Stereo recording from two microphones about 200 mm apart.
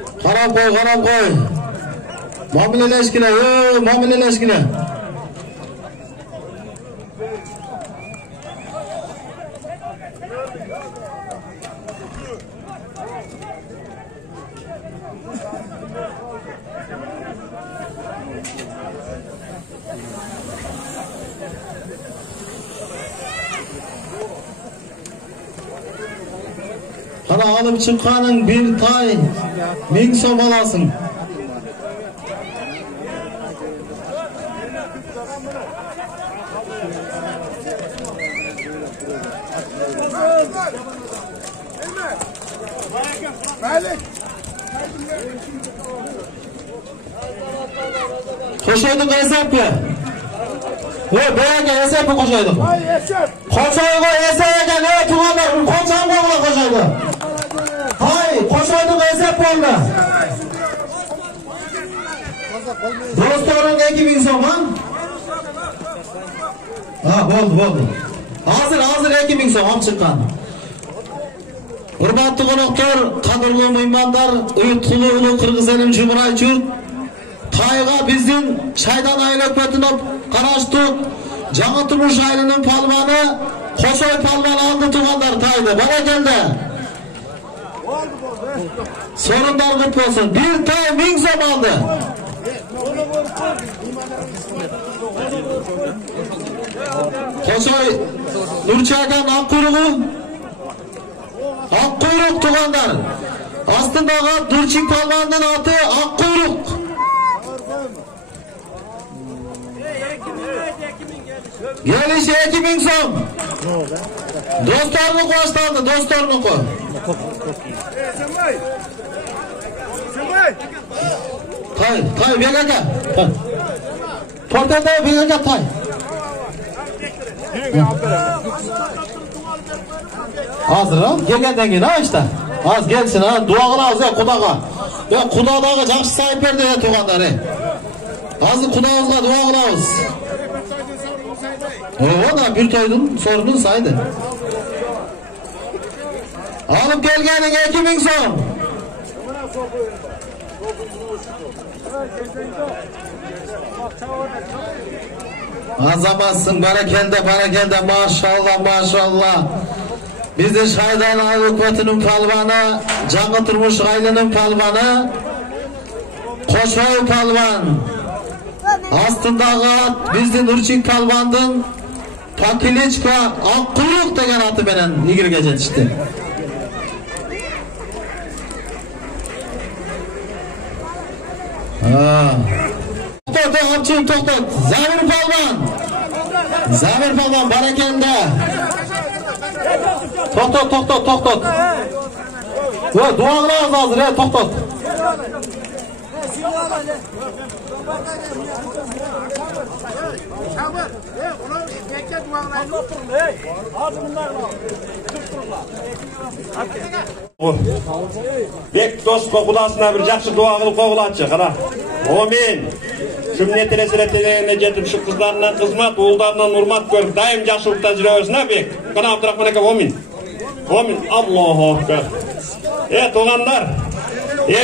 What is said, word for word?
Qarab qo'y, qarab qo'y. Muomalashgina, ey, muomalashgina. Qara olib chiqqaning bir tay ming so'm olasan. Qo'shaydi hesabga. Voy, boyaga hesabga qo'shaydi. Qo'shaydi hesabga ne tug'anlar, qo'shaydi qo'shaydi. Hay, qo'shaydi hesab bo'ldi. Do'stlarimga ikki ming so'm, ha? Ha, bo'ldi, bo'ldi. Hozir, hozir ikki ming so'm olib chiqqan. Hurmatli qo'noqlar, qadrli mehmonlar, uyutli ulug' Qirg'iziston Jumhuriyati Tayga bizning Shaydon aylakbatini qarashdik. Жаңы turmush aylining palvoni Qo'shoy palvon oldi tug'anlar Tayda. Barakalla. Sorundar qilib bo'lsin. Bir tay ming so'm oldi. Qo'shoy Nurchagan Oqqurug'i Oqquyruq tug'anlar. Ostindagi Durchik palvonning oti Oqquyruq. Gelishi ikki ming so'm. Do'stlarni qo'shdi, do'stlarni qo'y. Tay, tay begaga. Portada begaga tay. Hozir, kelgandan keyin ha işte. Az gelsin ha, duo qilamiz Xudoga. Yo, Xudoga yaxshi sayib berdi tug'anlar. Hozir Xudoimizga duo qilamiz. O da bir to'yning sorunun saydı. Olib kelganing ikki ming so'm. Azamatsın, barakende, barakende, maşallah, maşallah. Bizde Shaydon aylakbatinin palvoni, Жаңы turmush aylining palvoni, Qo'shoy palvon. Astındagi bizning Nurchik palvonning Pakilichka Oqquyruq degan oti bilan yigirga jetishdi. Ha. To'xtat, hamchim to'xtat. Zamir palvon. Zamir palvon barakanda. To'xtat, to'xtat, to'xtat. Yo, duo qilamiz hozir, to'xtat. Bek do'stga Xudosina bir yaxshi duo qilib qo'yinglarchi, qara. Amin. Shu metresiretine jetib shu qizlardan xizmat, o'g'illardan hurmat ko'rib, doim yaxshilikda yuraversin, Bek. Qana Abdurahmon aka, amin. Amin. Allohu akbar. Ey tug'anlar,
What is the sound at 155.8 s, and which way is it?
A man's voice, 60° right (ahead or behind).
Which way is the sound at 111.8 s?
55° right (ahead or behind).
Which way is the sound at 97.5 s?
60° right (ahead or behind).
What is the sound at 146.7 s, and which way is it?
A man's voice, 60° right (ahead or behind).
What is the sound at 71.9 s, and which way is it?
A man's voice, 50° right (ahead or behind).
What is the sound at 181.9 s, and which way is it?
A man's voice, 55° right (ahead or behind).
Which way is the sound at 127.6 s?
5° right (ahead or behind).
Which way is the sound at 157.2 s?
60° right (ahead or behind).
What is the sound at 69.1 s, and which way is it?
A man's voice, 60° right (ahead or behind).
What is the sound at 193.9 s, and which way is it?
A man's voice, 5° left (ahead or behind).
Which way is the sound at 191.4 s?
10° right (ahead or behind).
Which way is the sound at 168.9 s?
55° right (ahead or behind).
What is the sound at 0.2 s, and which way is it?
A man's voice, 55° right (ahead or behind).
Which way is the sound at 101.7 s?
55° right (ahead or behind).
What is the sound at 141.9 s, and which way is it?
A man's voice, 50° right (ahead or behind).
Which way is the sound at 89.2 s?
60° right (ahead or behind).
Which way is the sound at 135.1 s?
30° right (ahead or behind).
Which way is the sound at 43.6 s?
20° left (ahead or behind).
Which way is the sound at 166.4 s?
55° right (ahead or behind).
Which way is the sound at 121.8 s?
55° right (ahead or behind).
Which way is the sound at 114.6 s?
55° right (ahead or behind).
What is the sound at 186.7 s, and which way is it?
A man's voice, 50° right (ahead or behind).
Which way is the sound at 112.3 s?
55° right (ahead or behind).